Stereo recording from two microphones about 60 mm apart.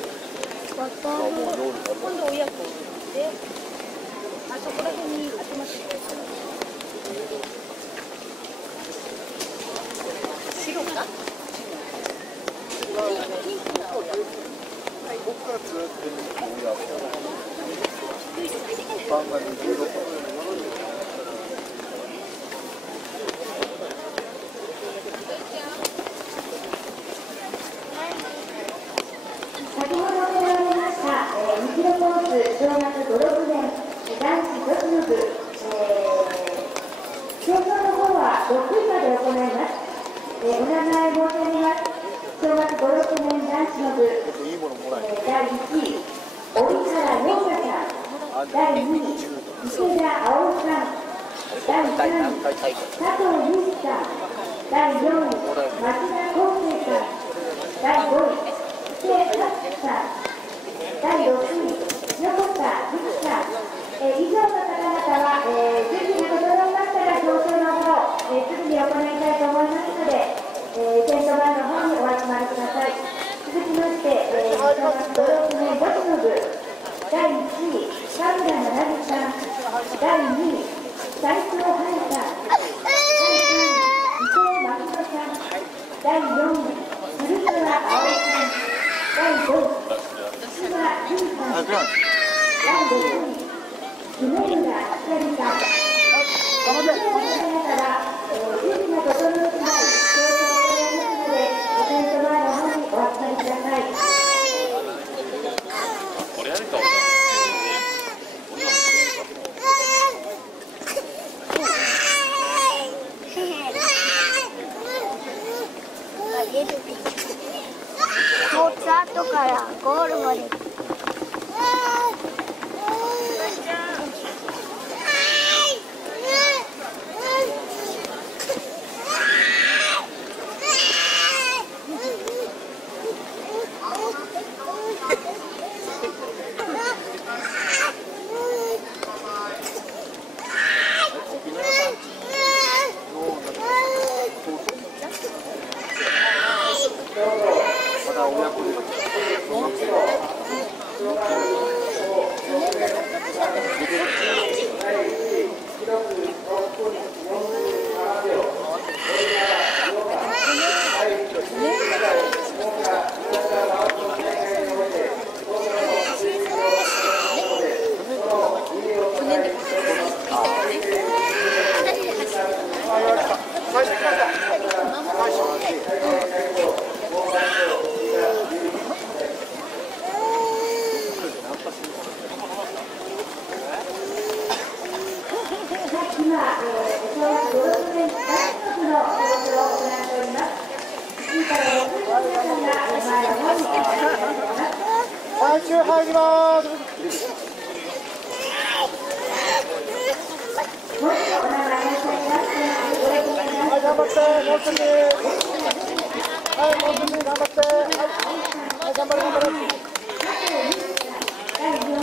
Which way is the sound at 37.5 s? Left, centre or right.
Centre.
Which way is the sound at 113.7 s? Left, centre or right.
Centre.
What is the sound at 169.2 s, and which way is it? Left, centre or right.
Chatter, centre.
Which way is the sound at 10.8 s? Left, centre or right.
Centre.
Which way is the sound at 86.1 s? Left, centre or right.
Centre.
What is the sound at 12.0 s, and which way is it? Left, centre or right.
Run, centre.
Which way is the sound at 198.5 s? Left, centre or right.
Centre.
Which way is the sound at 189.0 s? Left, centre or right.
Centre.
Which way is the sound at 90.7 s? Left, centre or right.
Centre.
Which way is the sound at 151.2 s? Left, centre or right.
Centre.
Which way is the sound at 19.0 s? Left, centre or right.
Centre.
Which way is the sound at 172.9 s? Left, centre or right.
Centre.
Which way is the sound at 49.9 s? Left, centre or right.
Centre.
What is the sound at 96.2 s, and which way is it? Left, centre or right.
Baby cry, centre.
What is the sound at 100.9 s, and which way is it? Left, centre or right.
Child singing, centre.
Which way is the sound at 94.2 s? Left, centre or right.
Centre.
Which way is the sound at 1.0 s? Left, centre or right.
Centre.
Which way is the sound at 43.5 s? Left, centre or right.
Centre.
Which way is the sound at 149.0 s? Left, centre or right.
Centre.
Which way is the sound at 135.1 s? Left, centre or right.
Centre.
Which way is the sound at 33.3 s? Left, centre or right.
Centre.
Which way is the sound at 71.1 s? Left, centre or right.
Centre.